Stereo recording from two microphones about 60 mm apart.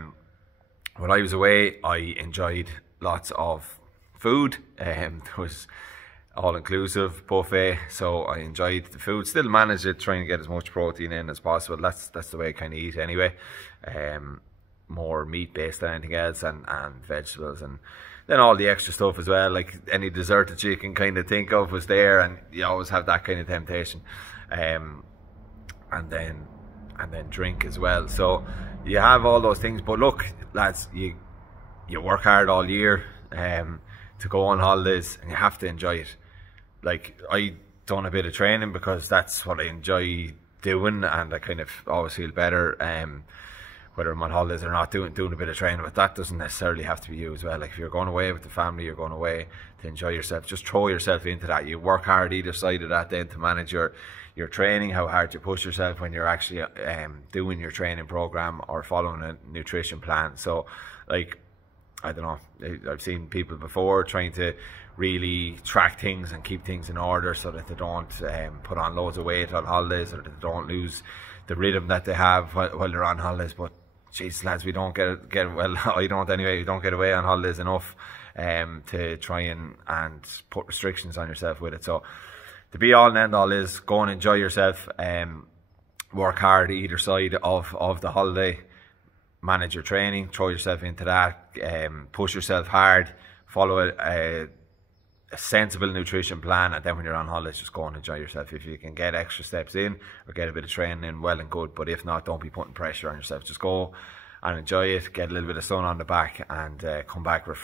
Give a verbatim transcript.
When I was away, I enjoyed lots of food. Um, there was all-inclusive buffet, so I enjoyed the food. Still managed it, trying to get as much protein in as possible. That's that's the way I kind of eat anyway. Um, more meat-based than anything else, and, and vegetables, and then all the extra stuff as well, like any dessert that you can kind of think of was there, and you always have that kind of temptation. Um, and then and then drink as well. So you have all those things, but look, lads, you you work hard all year um, to go on holidays, and you have to enjoy it. Like, I done a bit of training because that's what I enjoy doing, and I kind of always feel better um, whether I'm on holidays or not, doing doing a bit of training. But that doesn't necessarily have to be you as well. Like, if you're going away with the family, you're going away to enjoy yourself, just throw yourself into that. You work hard either side of that then to manage your your training, how hard you push yourself when you're actually um, doing your training program or following a nutrition plan. So, like, I don't know, I've seen people before trying to really track things and keep things in order so that they don't um, put on loads of weight on holidays, or that they don't lose the rhythm that they have while, while they're on holidays. But jeez, lads, we don't get get well. I don't anyway. We don't get away on holidays enough um, to try and and put restrictions on yourself with it. So the be all and end all is go and enjoy yourself. Um, work hard either side of of the holiday. Manage your training. Throw yourself into that. Um, push yourself hard. Follow a, a a sensible nutrition plan, and then when you're on holidays, just go and enjoy yourself. If you can get extra steps in or get a bit of training in, well and good, but if not, don't be putting pressure on yourself. Just go and enjoy it, get a little bit of sun on the back, and uh, come back refreshed.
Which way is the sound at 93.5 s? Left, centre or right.
Left.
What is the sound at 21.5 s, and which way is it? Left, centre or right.
Speech, left.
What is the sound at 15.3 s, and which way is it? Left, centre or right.
Speech, left.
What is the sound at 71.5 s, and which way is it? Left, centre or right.
Speech, left.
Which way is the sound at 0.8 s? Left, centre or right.
Left.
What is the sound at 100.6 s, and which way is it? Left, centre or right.
Speech, centre.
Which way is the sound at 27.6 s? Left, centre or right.
Centre.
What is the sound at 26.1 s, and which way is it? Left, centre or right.
Speech, left.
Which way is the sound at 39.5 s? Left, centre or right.
Left.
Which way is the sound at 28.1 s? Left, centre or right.
Left.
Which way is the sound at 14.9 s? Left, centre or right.
Left.